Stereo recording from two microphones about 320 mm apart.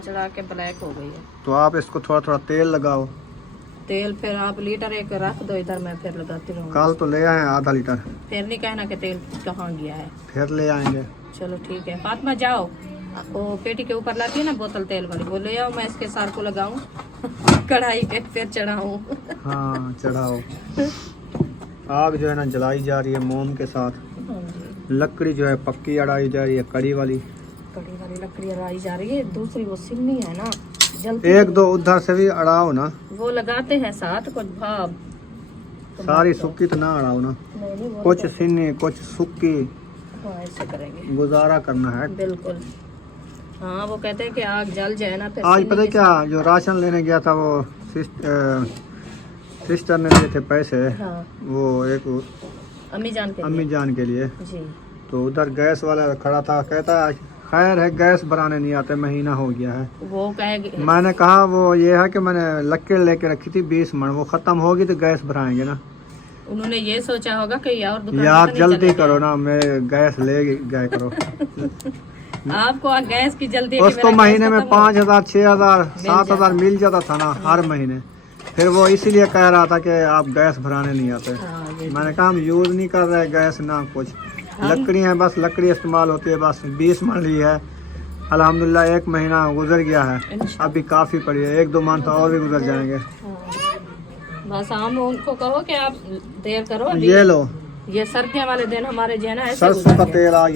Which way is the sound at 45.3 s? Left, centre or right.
Centre.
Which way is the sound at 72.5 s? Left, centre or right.
Centre.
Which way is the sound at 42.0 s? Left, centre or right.
Centre.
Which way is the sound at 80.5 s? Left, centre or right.
Centre.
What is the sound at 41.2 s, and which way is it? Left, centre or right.
A man's voice, left.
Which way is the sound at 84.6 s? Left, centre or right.
Centre.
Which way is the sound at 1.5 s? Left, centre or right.
Centre.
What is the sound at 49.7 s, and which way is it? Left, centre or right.
A man's voice, centre.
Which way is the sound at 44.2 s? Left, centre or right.
Right.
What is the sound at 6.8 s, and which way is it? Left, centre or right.
A woman's voice, centre.